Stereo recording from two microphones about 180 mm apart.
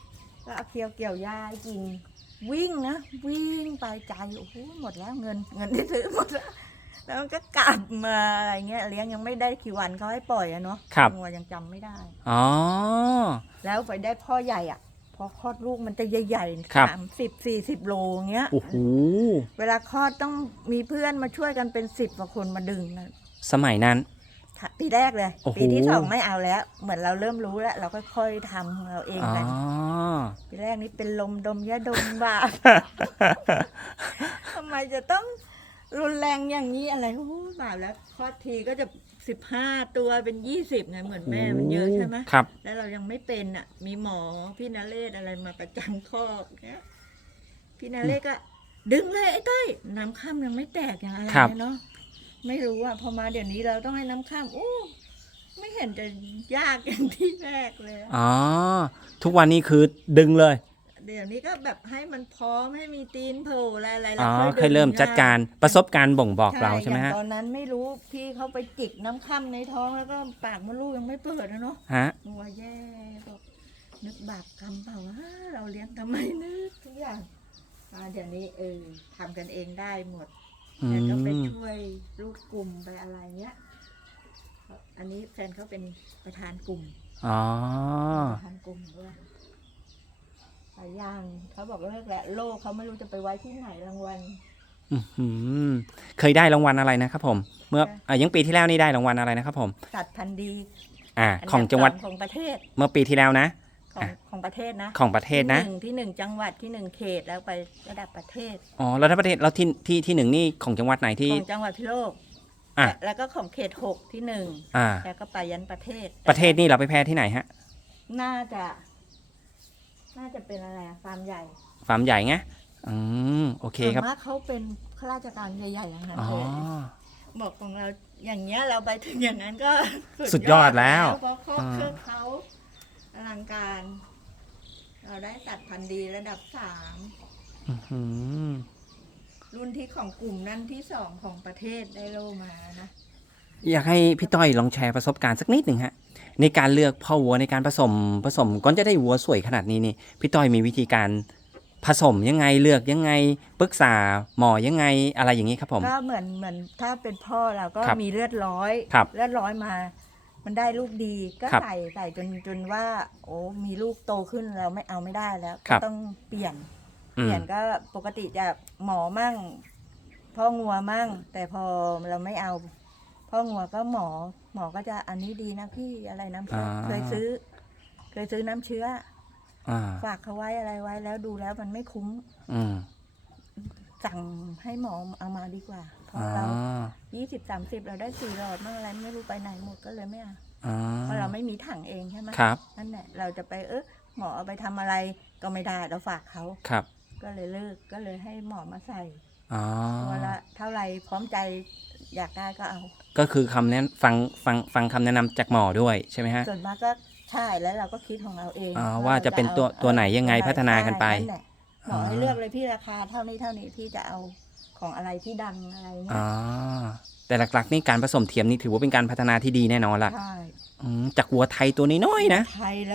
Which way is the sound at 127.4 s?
45° right (ahead or behind).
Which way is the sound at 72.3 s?
65° right (ahead or behind).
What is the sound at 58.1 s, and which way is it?
Speech, 5° left (ahead or behind).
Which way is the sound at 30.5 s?
15° right (ahead or behind).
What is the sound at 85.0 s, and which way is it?
Speech, 85° right.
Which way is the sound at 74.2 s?
65° right (ahead or behind).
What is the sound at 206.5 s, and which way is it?
A woman's voice, 15° right (ahead or behind).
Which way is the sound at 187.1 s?
10° right (ahead or behind).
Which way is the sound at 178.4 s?
15° right (ahead or behind).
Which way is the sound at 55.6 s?
55° right (ahead or behind).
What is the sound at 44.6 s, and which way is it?
A woman's voice, 90° right.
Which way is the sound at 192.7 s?
10° right (ahead or behind).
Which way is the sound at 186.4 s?
5° left (ahead or behind).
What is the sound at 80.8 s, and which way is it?
Speech, centre (ahead or behind).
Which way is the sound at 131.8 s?
50° right (ahead or behind).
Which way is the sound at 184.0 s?
15° right (ahead or behind).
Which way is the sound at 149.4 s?
5° left (ahead or behind).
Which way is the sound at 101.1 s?
Centre (ahead or behind).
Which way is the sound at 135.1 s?
55° right (ahead or behind).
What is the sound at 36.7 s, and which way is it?
Speech, 30° right (ahead or behind).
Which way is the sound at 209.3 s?
25° right (ahead or behind).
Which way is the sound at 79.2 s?
75° right (ahead or behind).